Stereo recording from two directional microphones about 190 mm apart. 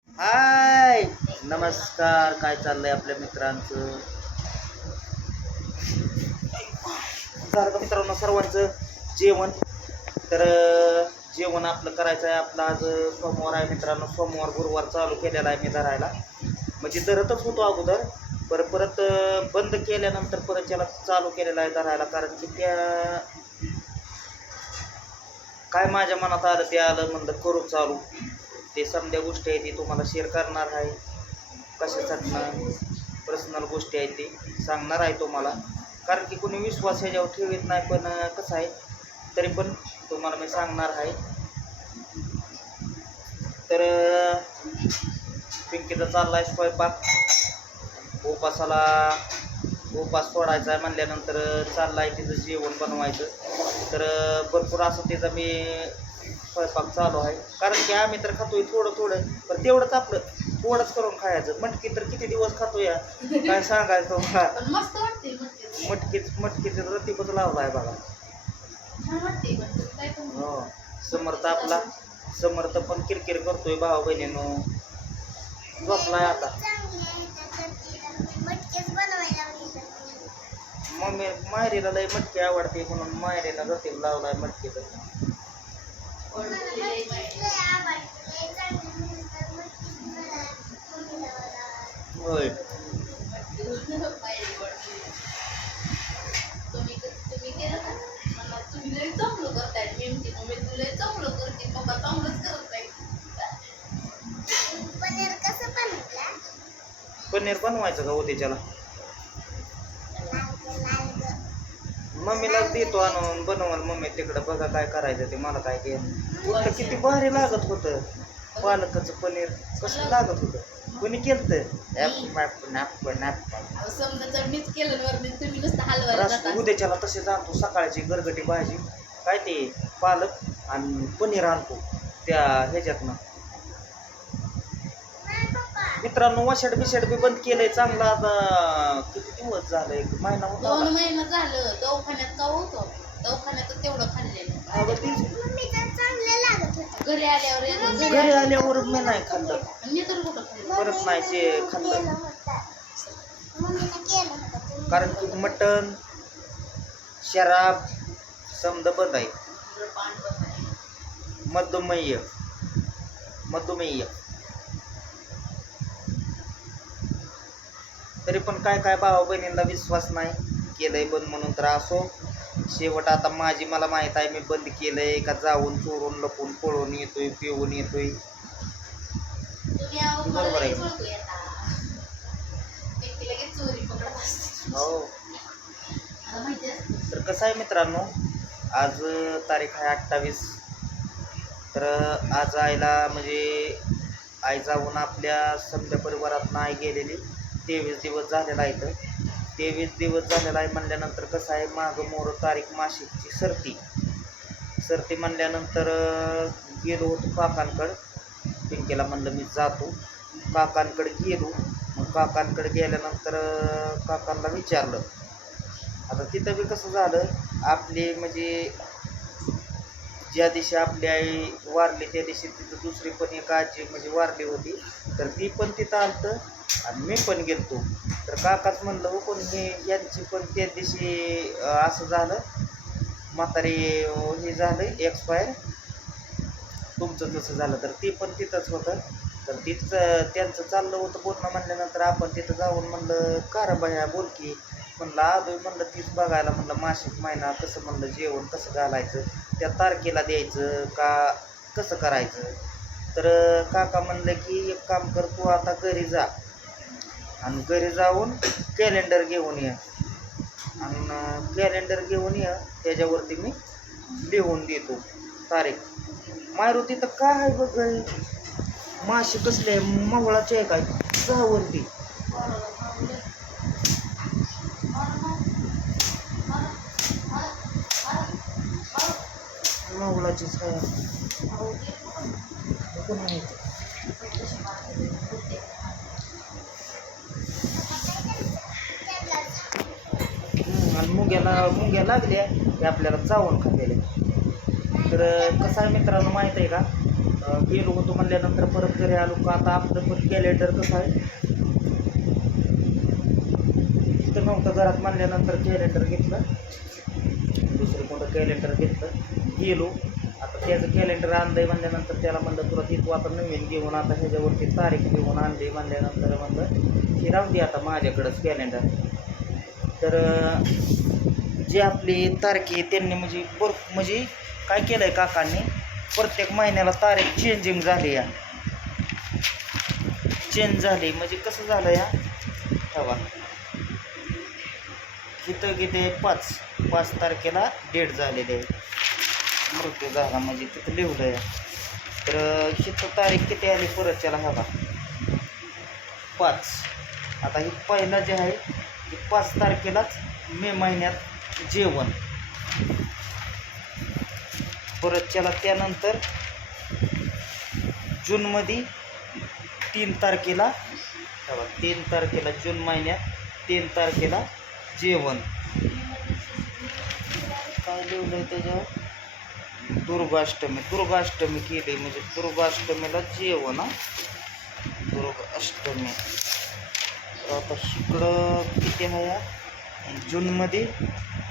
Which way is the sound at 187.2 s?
5° right (ahead or behind).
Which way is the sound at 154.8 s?
5° right (ahead or behind).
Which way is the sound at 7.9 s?
Centre (ahead or behind).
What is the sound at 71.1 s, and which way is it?
Speech, centre (ahead or behind).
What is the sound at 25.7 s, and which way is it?
Speech, centre (ahead or behind).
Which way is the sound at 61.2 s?
Centre (ahead or behind).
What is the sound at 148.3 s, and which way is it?
A man's voice, 10° right (ahead or behind).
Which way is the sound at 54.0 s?
Centre (ahead or behind).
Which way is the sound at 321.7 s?
5° right (ahead or behind).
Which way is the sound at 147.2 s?
25° right (ahead or behind).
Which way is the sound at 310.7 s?
10° right (ahead or behind).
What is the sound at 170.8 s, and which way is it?
Speech, 5° right (ahead or behind).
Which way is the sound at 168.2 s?
5° right (ahead or behind).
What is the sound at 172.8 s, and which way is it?
Speech, centre (ahead or behind).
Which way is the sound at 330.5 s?
5° left (ahead or behind).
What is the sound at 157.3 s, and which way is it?
Speech, 5° right (ahead or behind).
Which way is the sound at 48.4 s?
Centre (ahead or behind).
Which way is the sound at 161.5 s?
Centre (ahead or behind).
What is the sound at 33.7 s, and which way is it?
Speech, centre (ahead or behind).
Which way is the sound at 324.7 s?
5° left (ahead or behind).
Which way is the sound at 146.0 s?
50° right (ahead or behind).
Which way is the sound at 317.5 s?
10° right (ahead or behind).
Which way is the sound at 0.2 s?
Centre (ahead or behind).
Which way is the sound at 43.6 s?
5° right (ahead or behind).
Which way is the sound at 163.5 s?
Centre (ahead or behind).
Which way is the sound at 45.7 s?
5° left (ahead or behind).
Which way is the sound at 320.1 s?
10° right (ahead or behind).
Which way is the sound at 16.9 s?
Centre (ahead or behind).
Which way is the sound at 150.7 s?
Centre (ahead or behind).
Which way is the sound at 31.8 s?
Centre (ahead or behind).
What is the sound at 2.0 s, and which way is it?
Speech, 5° right (ahead or behind).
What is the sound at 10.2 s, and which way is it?
Speech, centre (ahead or behind).